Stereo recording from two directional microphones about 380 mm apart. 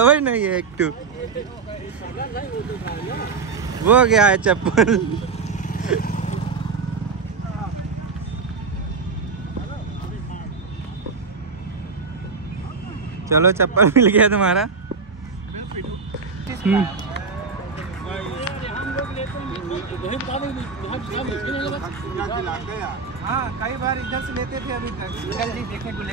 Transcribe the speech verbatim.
भाई नहीं है एक टू वो गया है चप्पल। चलो चप्पल मिल गया तुम्हारा। हाँ कई बार इधर से लेते थे अभी तक।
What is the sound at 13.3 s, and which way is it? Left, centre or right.
Speech, centre.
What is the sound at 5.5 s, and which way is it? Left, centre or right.
Vehicle, centre.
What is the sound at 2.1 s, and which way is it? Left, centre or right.
Speech, left.